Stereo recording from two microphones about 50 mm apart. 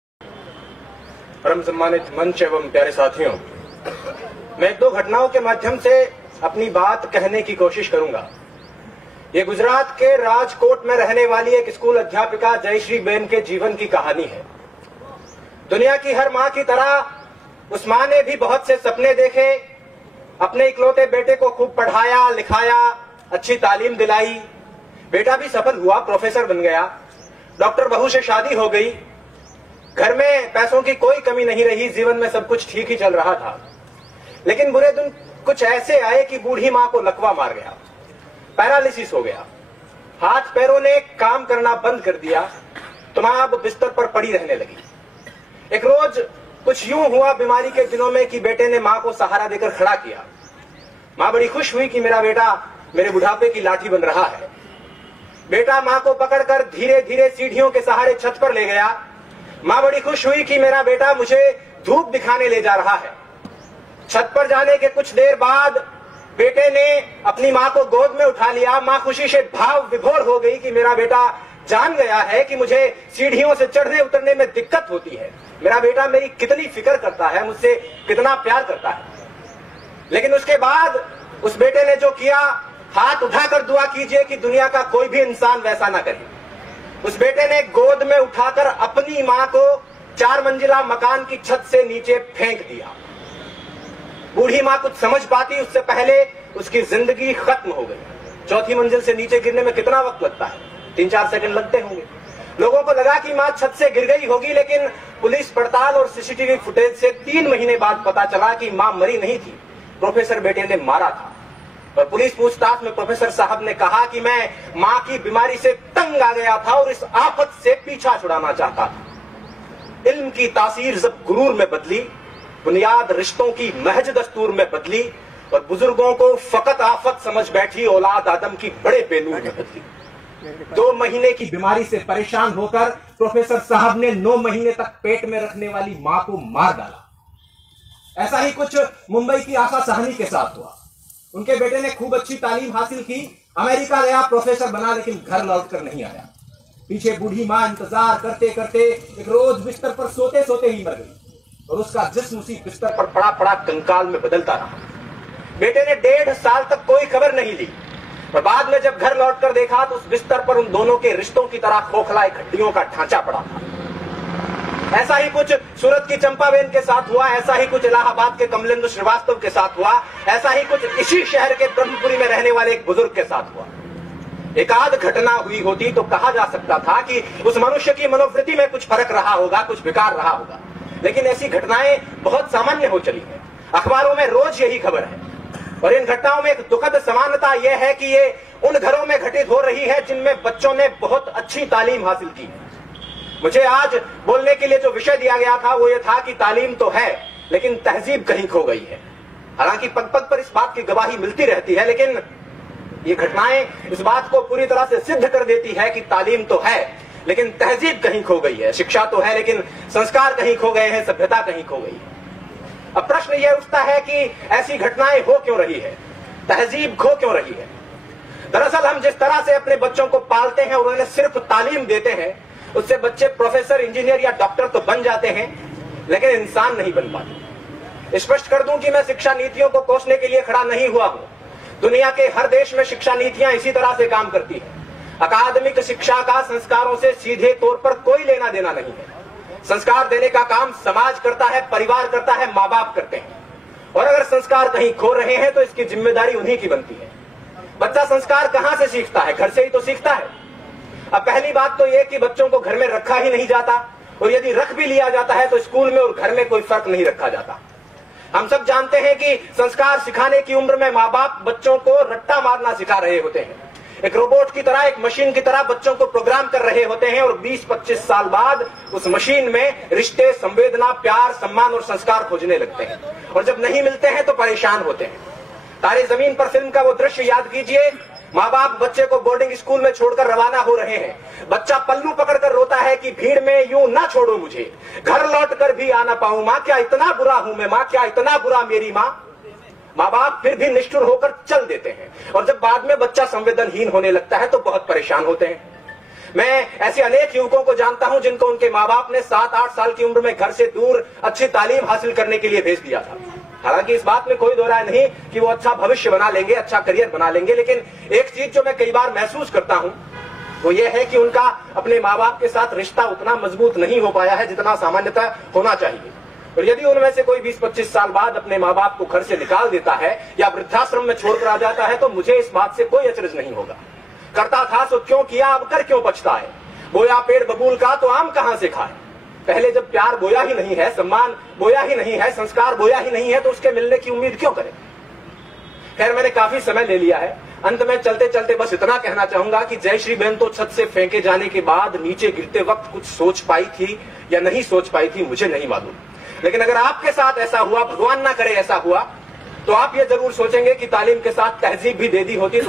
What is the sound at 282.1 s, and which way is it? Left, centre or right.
A man's voice, centre.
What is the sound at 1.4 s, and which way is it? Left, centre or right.
A man's voice, centre.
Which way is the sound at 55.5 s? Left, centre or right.
Centre.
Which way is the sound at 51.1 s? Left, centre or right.
Centre.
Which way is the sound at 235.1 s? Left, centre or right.
Centre.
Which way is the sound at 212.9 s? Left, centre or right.
Centre.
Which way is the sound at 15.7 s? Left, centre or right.
Centre.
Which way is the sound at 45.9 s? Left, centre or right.
Centre.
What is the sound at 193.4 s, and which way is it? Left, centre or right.
A man's voice, centre.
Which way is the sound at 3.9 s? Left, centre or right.
Centre.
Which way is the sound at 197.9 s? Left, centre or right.
Centre.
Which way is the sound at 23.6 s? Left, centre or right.
Centre.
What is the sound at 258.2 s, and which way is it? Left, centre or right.
A man's voice, centre.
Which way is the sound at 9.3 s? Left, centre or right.
Centre.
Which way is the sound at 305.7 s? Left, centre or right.
Centre.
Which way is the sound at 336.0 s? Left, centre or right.
Centre.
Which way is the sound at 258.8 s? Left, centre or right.
Centre.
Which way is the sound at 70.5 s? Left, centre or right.
Centre.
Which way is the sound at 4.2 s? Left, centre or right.
Centre.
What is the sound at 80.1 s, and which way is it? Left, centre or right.
A man's voice, centre.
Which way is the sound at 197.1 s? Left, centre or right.
Centre.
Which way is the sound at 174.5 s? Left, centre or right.
Centre.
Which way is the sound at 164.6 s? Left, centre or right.
Centre.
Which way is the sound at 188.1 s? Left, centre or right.
Centre.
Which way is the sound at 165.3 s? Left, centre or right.
Centre.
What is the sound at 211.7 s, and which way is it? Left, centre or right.
A man's voice, centre.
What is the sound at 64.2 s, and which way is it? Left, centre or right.
A man's voice, centre.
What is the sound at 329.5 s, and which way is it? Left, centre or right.
A man's voice, centre.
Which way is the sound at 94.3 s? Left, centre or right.
Centre.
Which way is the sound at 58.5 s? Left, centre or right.
Centre.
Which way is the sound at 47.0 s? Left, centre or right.
Centre.